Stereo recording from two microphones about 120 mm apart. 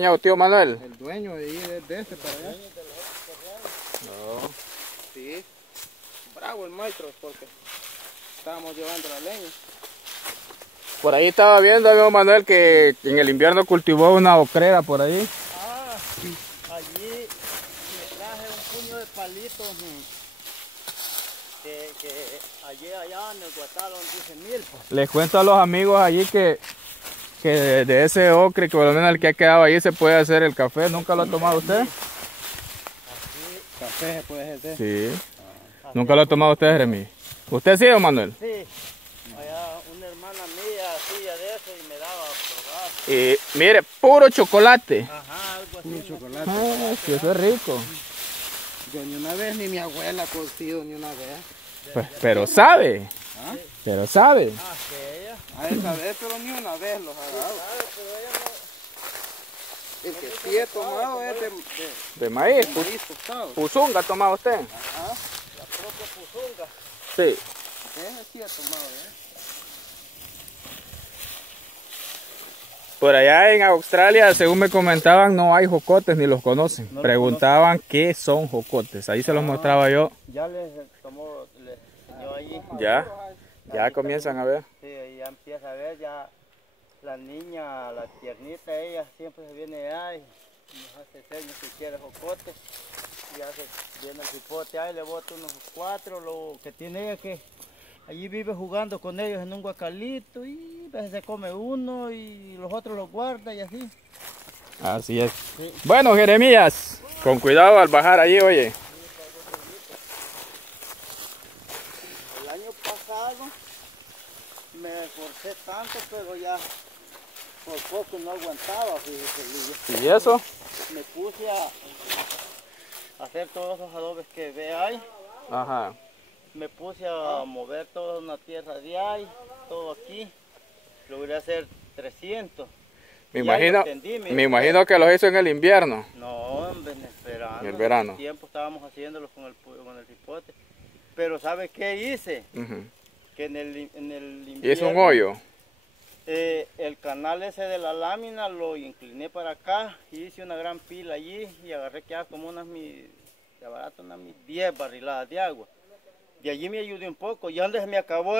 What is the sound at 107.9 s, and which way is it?
Speech, 15° left (ahead or behind).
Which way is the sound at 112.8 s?
Centre (ahead or behind).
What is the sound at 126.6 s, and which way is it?
Speech, 5° right (ahead or behind).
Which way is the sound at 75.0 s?
15° right (ahead or behind).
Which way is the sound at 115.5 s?
30° right (ahead or behind).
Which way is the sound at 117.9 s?
20° right (ahead or behind).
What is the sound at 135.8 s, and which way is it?
Speech, centre (ahead or behind).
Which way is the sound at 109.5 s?
25° left (ahead or behind).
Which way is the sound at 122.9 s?
10° right (ahead or behind).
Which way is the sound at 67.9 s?
30° left (ahead or behind).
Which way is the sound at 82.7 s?
20° right (ahead or behind).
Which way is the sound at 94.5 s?
35° left (ahead or behind).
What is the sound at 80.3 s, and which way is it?
Speech, 25° left (ahead or behind).